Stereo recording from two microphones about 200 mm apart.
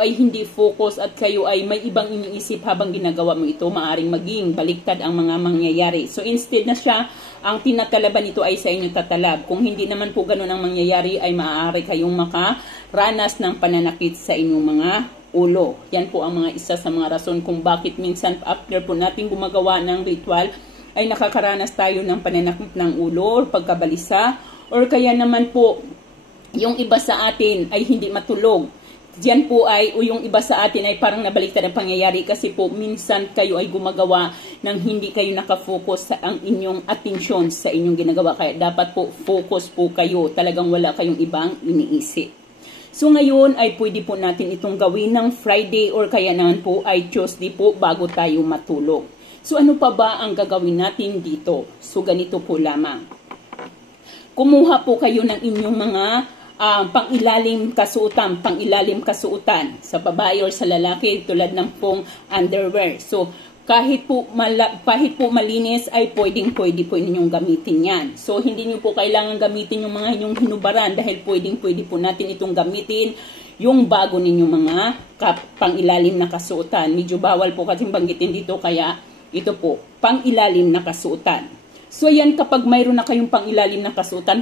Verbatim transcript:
ay hindi focus at kayo ay may ibang iniisip habang ginagawa mo ito, maaring maging baliktad ang mga mangyayari. So instead na siya, ang tinatalaban nito ay sa inyo tatalab. Kung hindi naman po ganun ang mangyayari, ay maaari kayong makaranas ng pananakit sa inyong mga ulo. Yan po ang mga isa sa mga rason kung bakit minsan after po natin gumagawa ng ritual, ay nakakaranas tayo ng pananakit ng ulo, or pagkabalisa, or kaya naman po, yung iba sa atin ay hindi matulog. Diyan po ay, o yung iba sa atin ay parang nabaliktad ang pangyayari kasi po minsan kayo ay gumagawa ng hindi kayo nakafocus sa ang inyong atensyon sa inyong ginagawa. Kaya dapat po focus po kayo, talagang wala kayong ibang iniisip. So ngayon ay pwede po natin itong gawin ng Friday or kaya naman po ay Tuesday po bago tayo matulog. So ano pa ba ang gagawin natin dito? So ganito po lamang. Kumuha po kayo ng inyong mga Uh, pang-ilalim kasuotan, pang-ilalim kasuotan sa babae or sa lalaki tulad ng pong underwear. So, kahit po, mala, kahit po malinis ay pwedeng-pwede po ninyong gamitin yan. So, hindi nyo po kailangan gamitin yung mga inyong hinubaran dahil pwedeng-pwede po natin itong gamitin yung bago ninyong mga pang-ilalim na kasuotan. Medyo bawal po kasi banggitin dito kaya ito po, pang-ilalim na kasuotan. So, yan kapag mayroon na kayong pang-ilalim na kasuotan,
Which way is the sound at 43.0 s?
25° left (ahead or behind).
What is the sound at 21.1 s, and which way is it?
A woman's voice, 25° left (ahead or behind).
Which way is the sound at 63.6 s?
25° left (ahead or behind).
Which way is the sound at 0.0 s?
25° left (ahead or behind).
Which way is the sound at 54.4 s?
25° left (ahead or behind).